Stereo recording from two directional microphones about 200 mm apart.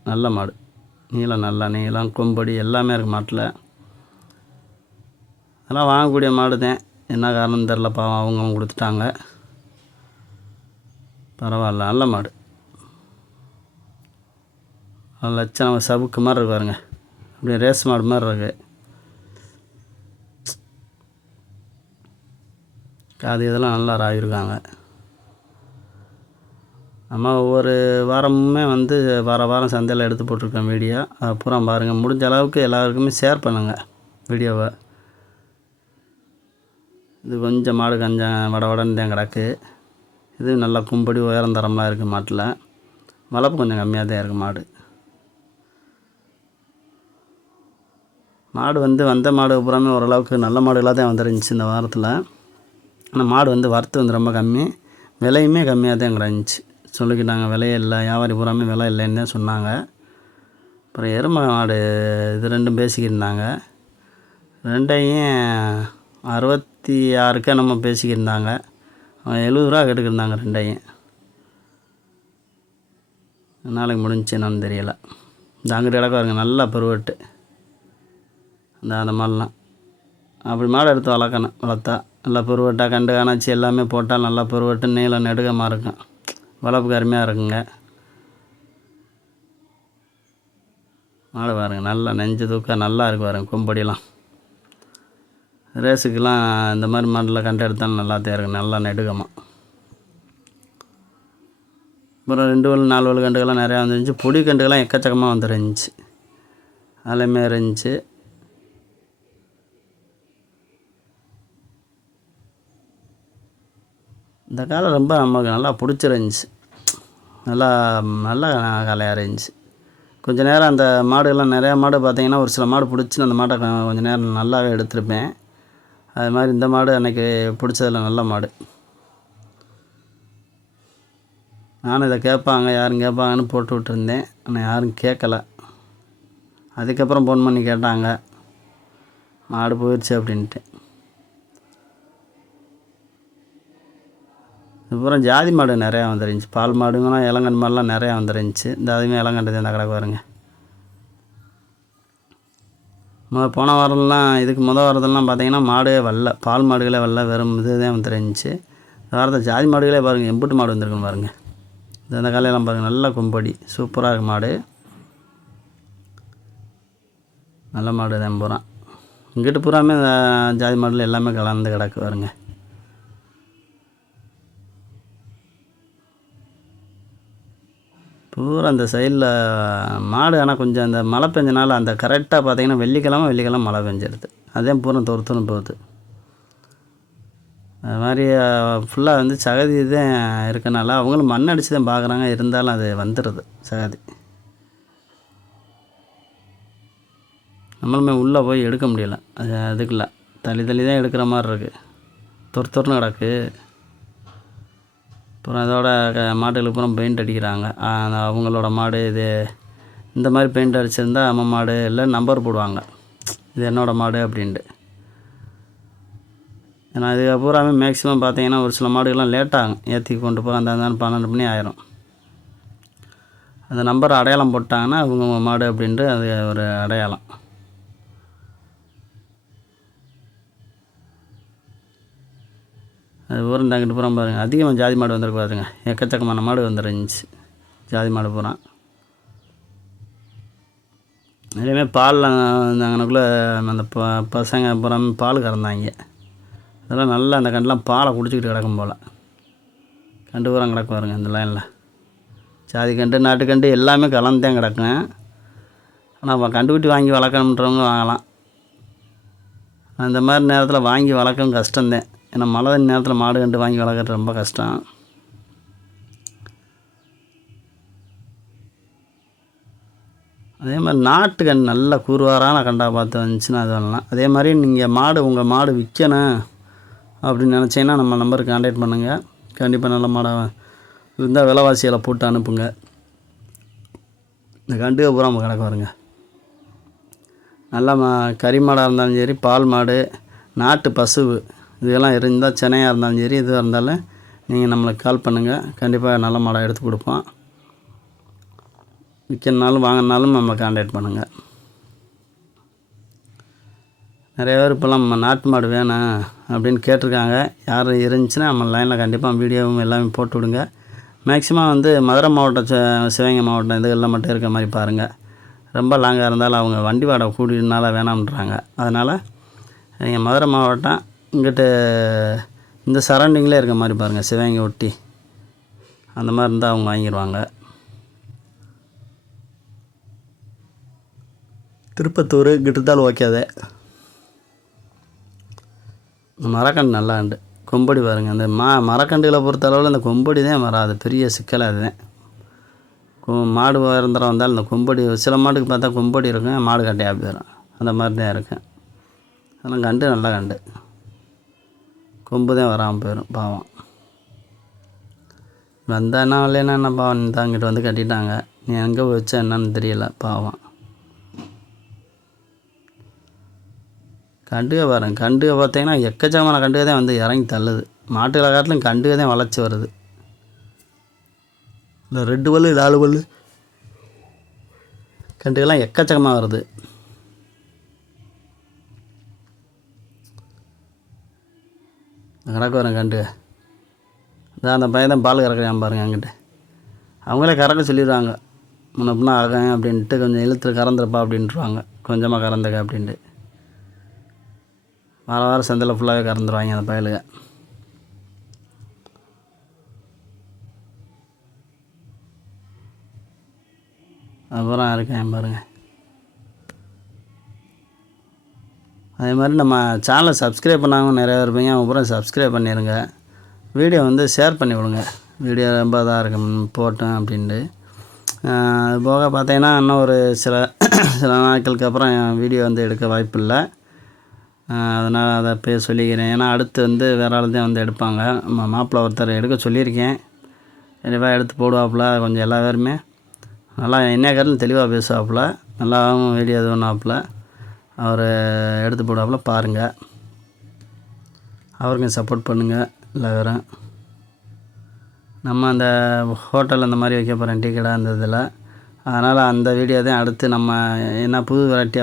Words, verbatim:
நல்ல மாடு, நீளம் நல்லா நீளம் கொம்படி எல்லாமே இருக்குது மாட்டில். அதெல்லாம் வாங்கக்கூடிய மாடு தான், என்ன காரணம் தெரில, பாவம் அவங்க அவங்க கொடுத்துட்டாங்க. பரவாயில்ல, நல்ல மாடு, நல்ல லட்சணம் சவுக்கு மாதிரி இருக்கு பாருங்க, அப்படியே ரேஸ் மாடு மாதிரி இருக்குது. காது இதெல்லாம் நல்லா ராயிருக்காங்க. நம்ம ஒவ்வொரு வாரமுமே வந்து வார வாரம் சந்தையில் எடுத்து போட்டிருக்கோம் வீடியோ, அப்புறம் பாருங்கள். முடிஞ்ச அளவுக்கு எல்லாருக்குமே ஷேர் பண்ணுங்கள் வீடியோவை. இது கொஞ்சம் மாடு கொஞ்சம் வட வடன்னு தான் கிடக்கு. இது நல்லா கும்படி உயரம் தரம்லாம் இருக்குது மாட்டில். வளர்ப்பு கொஞ்சம் கம்மியாக தான் இருக்குது மாடு. மாடு வந்து வந்த மாடு புறமே ஓரளவுக்கு நல்ல மாடுகளாக தான் வந்துருந்துச்சு இந்த வாரத்தில். ஆனால் மாடு வந்து வரத்து வந்து ரொம்ப கம்மி, விலையுமே கம்மியாக தான் கிடந்துச்சு. சொல்லிக்கிட்டாங்க விலையே இல்லை, வியாபாரி பூராமே விலை இல்லைன்னு தான் சொன்னாங்க. அப்புறம் எருமை மாடு இது ரெண்டும் பேசிக்கிருந்தாங்க. ரெண்டையும் அறுபத்தி ஆறுக்கே நம்ம பேசிக்கிருந்தாங்க. எழுபது ரூபா கேட்டுக்கிருந்தாங்க ரெண்டையும். நாளைக்கு முடிஞ்சு என்னன்னு தெரியலை. இந்த அங்கிட்டு கிடக்க பாருங்க, நல்லா பெருவெட்டு இந்த அந்த மாதிரிலாம். அப்படி மாடு எடுத்து வளர்க்கணும், வளர்த்தா நல்லா பெருவெட்டாக கண்டு காணாச்சி எல்லாமே போட்டால் நல்லா பெருவெட்டு நீளம் நெடுகமாக இருக்கும், வளர்ப்புக்கு அருமையாக இருக்குங்க. மாடு பாருங்கள், நல்லா நெஞ்சு தூக்க நல்லா இருக்கு பாருங்க. கொம்படியெல்லாம் ரேஸுக்கெலாம் இந்த மாதிரி மாடில் கண்டு எடுத்தாலும் நல்லா தான் இருக்கும், நல்லா நெடுகமாக. அப்புறம் ரெண்டு வல் நாலு வல் கண்டுகள்லாம் நிறையா வந்துருந்துச்சு. பொடி கண்டுகள்லாம் எக்கச்சக்கமாக வந்துருந்துச்சு, அதுலேயுமே இருந்துச்சு. இந்த காலம் ரொம்ப நமக்கு நல்லா பிடிச்சிருந்துச்சி, நல்லா நல்லா காலையாக இருந்துச்சு. கொஞ்சம் நேரம் அந்த மாடுகள்லாம் நிறையா மாடு பார்த்திங்கன்னா ஒரு சில மாடு பிடிச்சி அந்த மாட்டை கொஞ்சம் நேரம் நல்லாவே எடுத்துருப்பேன். அது மாதிரி இந்த மாடு அன்றைக்கி பிடிச்சதில் நல்ல மாடு. நானும் இதை கேட்பாங்க யாரும் கேட்பாங்கன்னு போட்டு விட்டுருந்தேன், ஆனால் யாரும் கேட்கல. அதுக்கப்புறம் ஃபோன் பண்ணி கேட்டாங்க மாடு போயிடுச்சு அப்படின்ட்டு. அப்புறம் ஜாதி மாடு நிறையா வந்துருந்துச்சு, பால் மாடுங்கலாம் இளங்கன் மாடுலாம் நிறையா வந்துருந்துச்சு. இந்த அதுவுமே இளங்கண்டு தான் கிடக்கு பாருங்க. போன வாரம்லாம் இதுக்கு முதல் வாரத்துலலாம் பார்த்திங்கன்னா மாடே வரல, பால் மாடுகளே வரல, வெறும் இது தான் வந்துருந்துச்சு. இந்த வாரத்தை ஜாதி மாடுகளே பாருங்கள், எம்புட்டு மாடு வந்துருக்குன்னு பாருங்கள். இந்த காலையெல்லாம் பாருங்கள், நல்லா கொம்படி சூப்பராக இருக்குது மாடு, நல்ல மாடு தான் பூரா. இங்கிட்டு பூராமே ஜாதி மாடுல எல்லாமே கலந்து கிடக்கு பாருங்க. பூரா அந்த சைடில் மாடு. ஆனால் கொஞ்சம் அந்த மழை பெஞ்சனால அந்த கரெக்டாக பார்த்திங்கன்னா வெள்ளிக்கிழமை வெள்ளிக்கிழமை மழை பெஞ்சிருது, அதே பூரா தொறுத்துன்னு போகுது. அது மாதிரி ஃபுல்லாக வந்து சகதி தான் இருக்கனால அவங்களும் மண் அடித்து தான் பார்க்குறாங்க, இருந்தாலும் அது வந்துடுது சகதி. நம்மளுமே உள்ளே போய் எடுக்க முடியலை, அது அதுக்குள்ள தள்ளி தள்ளி தான் எடுக்கிற மாதிரி இருக்குது, தொறு தொறுன்னு கிடக்கு. அப்புறம் அதோட மாட்டுகளுக்கு அப்புறம் பெயிண்ட் அடிக்கிறாங்க. அவங்களோட மாடு இது இந்த மாதிரி பெயிண்ட் அடிச்சிருந்தால் அம்மா மாடு இல்லை நம்பர் போடுவாங்க, இது என்னோடய மாடு அப்படின்ட்டு. ஏன்னா இதுக்கு பூராமே மேக்ஸிமம் பார்த்தீங்கன்னா ஒரு சில மாடுகள்லாம் லேட்டாகும், ஏற்றி கொண்டு போக அந்த அந்த பன்னெண்டு மணி ஆயிரும். அந்த நம்பர் அடையாளம் போட்டாங்கன்னா அவங்க மாடு அப்படின்ட்டு அது ஒரு அடையாளம். அது பூரா தாங்கிட்டு பூரா பாருங்கள், அதிகமாக ஜாதி மாடு வந்துருக்கு பாருங்க, எக்கச்சக்கமான மாடு வந்துருந்துச்சு ஜாதி மாடு பூரா. நிறையமே பாலில் அங்கனக்குள்ளே அந்த ப பசங்க அப்புறம் பால் கறந்தாங்க. அதெல்லாம் நல்லா அந்த கண்டெலாம் பாலை குடிச்சிக்கிட்டு கிடக்கும் போல். கண்டு பூரா கிடக்கு பாருங்க இந்த லைனில். சாதி கண்டு நாட்டுக்கண்டு எல்லாமே கலந்துதான் கிடக்குங்க. ஆனால் கண்டுக்குட்டி வாங்கி வளர்க்கணுன்றவங்க வாங்கலாம். அந்த மாதிரி நேரத்தில் வாங்கி வளர்க்கவும் கஷ்டம்தான். ஏன்னா மழை தண்ணி நேரத்தில் மாடு கண்டு வாங்கி வளர்க்குறது ரொம்ப கஷ்டம். அதே மாதிரி நாட்டு கண்டு நல்ல கூறுவாரான கண்டாக பார்த்து வந்துச்சுன்னா அது வரலாம். அதே மாதிரி நீங்கள் மாடு உங்கள் மாடு விற்கணும் அப்படின்னு நினச்சிங்கன்னா நம்ம நம்பருக்கு கான்டாக்ட் பண்ணுங்கள். கண்டிப்பாக நல்ல மாடை இருந்தால் விலைவாசியில் போட்டு அனுப்புங்க. இந்த கண்டுக பூரா நம்ம கிடக்க வருங்க. நல்லா மா கறி மாடாக இருந்தாலும் சரி, பால் மாடு, நாட்டு பசுவு இதெல்லாம் இருந்தால், சென்னையாக இருந்தாலும் சரி, எதுவாக இருந்தாலும் நீங்கள் நம்மளுக்கு கால் பண்ணுங்கள். கண்டிப்பாக நல்ல மாடாக எடுத்து கொடுப்போம். விற்கனாலும் வாங்கினாலும் நம்ம கான்டாக்ட் பண்ணுங்கள். நிறைய பேர் இப்போல்லாம் நம்ம நாட்டு மாடு வேணும் அப்படின்னு கேட்டிருக்காங்க. யார் இருந்துச்சுன்னா நம்ம லைனில் கண்டிப்பாக வீடியோவும் எல்லாமே போட்டு விடுங்க. மேக்ஸிமம் வந்து மதுரை மாவட்டம், சிவகங்கை மாவட்டம் இதுகளில் மட்டும் இருக்க மாதிரி பாருங்கள். ரொம்ப லாங்காக இருந்தாலும் அவங்க வண்டி வாடகை கூட்டினால வேணாம்ன்றாங்க. அதனால் நீங்கள் மதுரை மாவட்டம் இங்கிட்டு இந்த சரௌண்டிங்கில் இருக்க மாதிரி பாருங்கள். சிவகங்கை ஒட்டி அந்த மாதிரி இருந்தால் அவங்க வாங்கிடுவாங்க. திருப்பத்தூர் கிட்டத்தாலும் ஓகேதே. மரக்கண்டு நல்லா உண்டு. கொம்படி பாருங்கள். அந்த மா மரக்கண்டுகளை பொறுத்த அளவில் இந்த கொம்படி தான் வராது. பெரிய சிக்கலாக அதுதான். மாடு இறந்துடும் வந்தால் இந்த கொம்படி சில மாட்டுக்கு பார்த்தா கொம்படி இருக்கும், மாடு கட்டையாக போயிடும். அந்த மாதிரி தான் இருக்கும். அதெல்லாம் கண்டு நல்லா கண்டு. கொம்பு தான் வராமல் போயிடும் பாவம். வந்தானா இல்லைன்னா என்ன பாவம், இந்த அங்கிட்டு வந்து கட்டிட்டாங்க. நீ எங்கே வச்சா என்னன்னு தெரியல பாவம். கண்டுக பாருங்க. கண்டுக பார்த்தீங்கன்னா எக்கச்சக்கமான கண்டுக தான் வந்து இறங்கி தள்ளுது. மாட்டுகளை காட்டிலும் கண்டுக தான் வளர்ச்சி வருது. இல்லை ரெண்டு பல்லு நாலு பல்லு கண்டுகள்லாம் எக்கச்சக்கமாக வருது. கறக்க வரேன் கண்டு. அதான் அந்த பையன் தான் பால் கறக்கிறான் பாருங்கள். அங்கிட்டு அவங்களே கறக்க சொல்லிடுவாங்க. முன்ன பின்னா ஆகும் அப்படின்ட்டு கொஞ்சம் இழுத்து கறந்துருப்பா அப்படின்ட்டுருவாங்க. கொஞ்சமாக கறந்துக்க அப்படின்ட்டு வார வாரம் சந்தையில் ஃபுல்லாகவே கறந்துருவாங்க அந்த பயலுக. அப்புறம் இருக்கேன் பாருங்கள். அதே மாதிரி நம்ம சேனலை சப்ஸ்கிரைப் பண்ணாமல் நிறையா இருப்பீங்க. அப்புறம் சப்ஸ்கிரைப் பண்ணிடுங்க. வீடியோ வந்து ஷேர் பண்ணி விடுங்க. வீடியோ ரொம்ப இதாக இருக்கும் போட்டோம் அப்படின்ட்டு. அது போக பார்த்தீங்கன்னா இன்னும் ஒரு சில சில நாட்களுக்கு அப்புறம் வீடியோ வந்து எடுக்க வாய்ப்பு இல்லை. அதனால் அதை போய் சொல்லிக்கிறேன். ஏன்னா அடுத்து வந்து வேறு ஆள் தான் வந்து எடுப்பாங்க. நம்ம மாப்பிள்ளை ஒருத்தர் எடுக்க சொல்லியிருக்கேன். கண்டிப்பாக எடுத்து போடுவாப்புல. கொஞ்சம் எல்லா பேருமே நல்லா என்ன காரணம் தெளிவாக பேசுவாப்புல. நல்லாவும் வீடியோ இது ஒன்றாப்புல. அவர் எடுத்து போடுவாப்புல பாருங்கள். அவருக்கும் சப்போர்ட் பண்ணுங்கள். இல்லை வேறு நம்ம அந்த ஹோட்டல் அந்த மாதிரி வைக்க போகிறேன், டீ கடை அந்த இதில். அதனால் அந்த வீடியோ தான் அடுத்து நம்ம என்ன புது வெரைட்டியாக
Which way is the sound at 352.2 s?
15° left (ahead or behind).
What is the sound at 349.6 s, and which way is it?
Speech, 15° left (ahead or behind).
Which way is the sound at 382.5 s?
15° left (ahead or behind).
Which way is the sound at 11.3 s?
10° left (ahead or behind).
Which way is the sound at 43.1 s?
10° left (ahead or behind).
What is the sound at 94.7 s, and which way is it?
Computer keyboard, 10° left (ahead or behind).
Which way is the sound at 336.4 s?
15° left (ahead or behind).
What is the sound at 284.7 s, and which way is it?
Speech, 15° left (ahead or behind).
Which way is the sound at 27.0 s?
10° left (ahead or behind).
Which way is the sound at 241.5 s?
10° left (ahead or behind).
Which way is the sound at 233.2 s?
10° left (ahead or behind).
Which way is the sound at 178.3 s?
10° left (ahead or behind).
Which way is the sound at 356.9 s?
10° left (ahead or behind).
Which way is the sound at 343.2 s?
10° left (ahead or behind).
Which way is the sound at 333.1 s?
15° left (ahead or behind).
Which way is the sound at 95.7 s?
10° left (ahead or behind).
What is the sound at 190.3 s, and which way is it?
Speech, 10° left (ahead or behind).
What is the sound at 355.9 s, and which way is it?
Speech, 15° left (ahead or behind).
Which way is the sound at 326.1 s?
10° left (ahead or behind).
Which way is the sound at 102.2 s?
10° left (ahead or behind).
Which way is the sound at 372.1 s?
15° left (ahead or behind).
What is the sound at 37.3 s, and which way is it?
Mantra, 10° left (ahead or behind).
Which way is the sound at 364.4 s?
15° left (ahead or behind).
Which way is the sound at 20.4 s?
15° left (ahead or behind).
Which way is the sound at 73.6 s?
10° left (ahead or behind).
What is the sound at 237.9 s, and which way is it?
Speech, 10° left (ahead or behind).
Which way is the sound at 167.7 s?
10° left (ahead or behind).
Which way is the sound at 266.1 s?
10° left (ahead or behind).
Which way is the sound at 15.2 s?
10° left (ahead or behind).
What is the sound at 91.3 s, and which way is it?
Speech, 10° left (ahead or behind).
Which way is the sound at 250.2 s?
10° left (ahead or behind).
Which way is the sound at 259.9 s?
10° left (ahead or behind).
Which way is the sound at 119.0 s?
15° left (ahead or behind).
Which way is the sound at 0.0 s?
10° left (ahead or behind).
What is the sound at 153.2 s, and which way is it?
Mantra, 10° left (ahead or behind).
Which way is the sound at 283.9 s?
15° left (ahead or behind).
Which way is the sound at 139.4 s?
10° left (ahead or behind).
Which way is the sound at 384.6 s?
15° left (ahead or behind).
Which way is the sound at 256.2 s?
10° left (ahead or behind).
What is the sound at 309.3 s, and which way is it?
Speech, 10° left (ahead or behind).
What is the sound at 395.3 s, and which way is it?
Speech, 15° left (ahead or behind).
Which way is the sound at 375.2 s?
20° left (ahead or behind).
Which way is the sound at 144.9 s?
10° left (ahead or behind).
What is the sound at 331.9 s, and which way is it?
Speech, 10° left (ahead or behind).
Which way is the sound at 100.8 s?
10° left (ahead or behind).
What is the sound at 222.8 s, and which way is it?
Biting, 10° left (ahead or behind).